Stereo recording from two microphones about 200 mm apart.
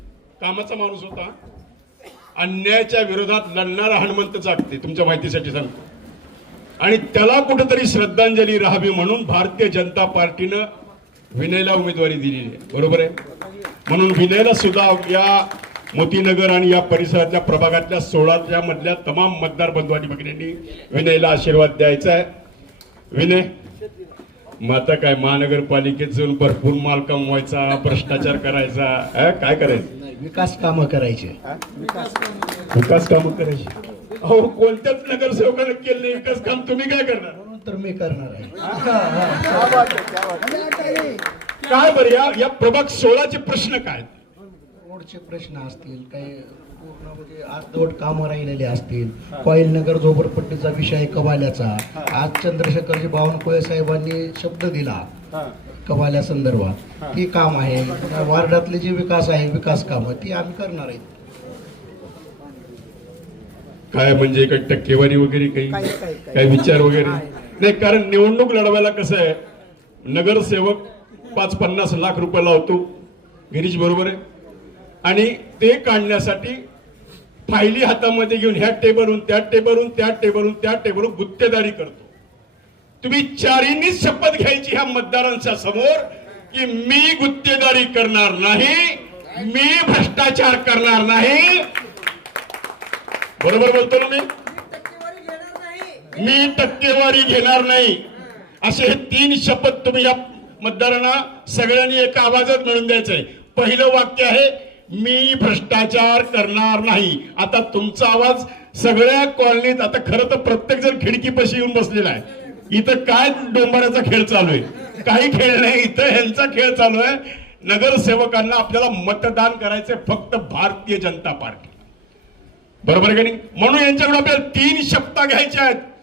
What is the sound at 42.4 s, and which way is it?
A man's voice, 50° right (ahead or behind).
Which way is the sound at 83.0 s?
50° right (ahead or behind).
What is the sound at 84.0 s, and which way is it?
A man's voice, 50° right (ahead or behind).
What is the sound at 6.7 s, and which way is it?
A man's voice, 50° right (ahead or behind).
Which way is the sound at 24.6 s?
50° right (ahead or behind).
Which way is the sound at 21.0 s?
50° right (ahead or behind).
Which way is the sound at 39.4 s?
55° left (ahead or behind).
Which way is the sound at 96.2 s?
50° right (ahead or behind).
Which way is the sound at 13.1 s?
60° left (ahead or behind).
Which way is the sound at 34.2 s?
50° right (ahead or behind).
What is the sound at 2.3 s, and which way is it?
A man's voice, 50° right (ahead or behind).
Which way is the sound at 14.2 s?
50° right (ahead or behind).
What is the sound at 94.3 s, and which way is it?
Music, 55° left (ahead or behind).